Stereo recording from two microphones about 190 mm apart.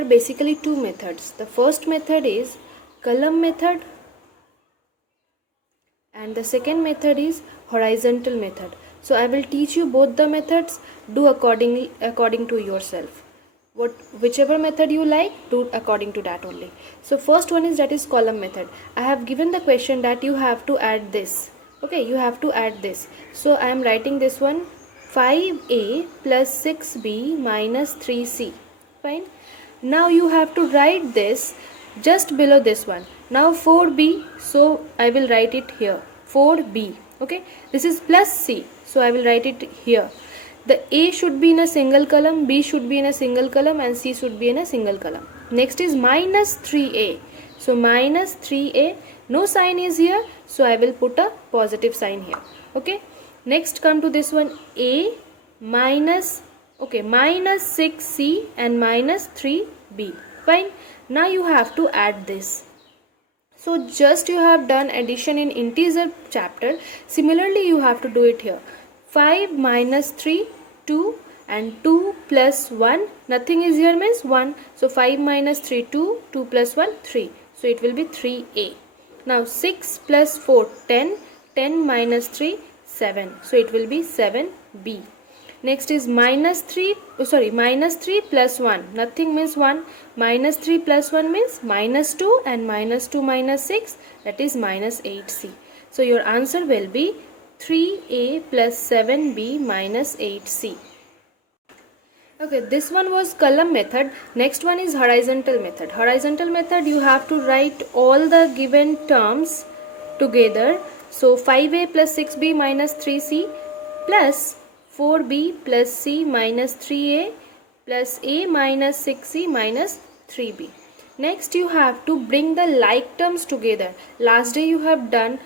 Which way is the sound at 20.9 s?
45° right (ahead or behind).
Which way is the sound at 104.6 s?
50° right (ahead or behind).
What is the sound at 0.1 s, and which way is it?
Speech, 40° right (ahead or behind).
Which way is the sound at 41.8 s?
50° right (ahead or behind).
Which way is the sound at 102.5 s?
50° right (ahead or behind).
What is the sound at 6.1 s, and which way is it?
Speech, 45° right (ahead or behind).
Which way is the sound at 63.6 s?
45° right (ahead or behind).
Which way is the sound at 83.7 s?
50° right (ahead or behind).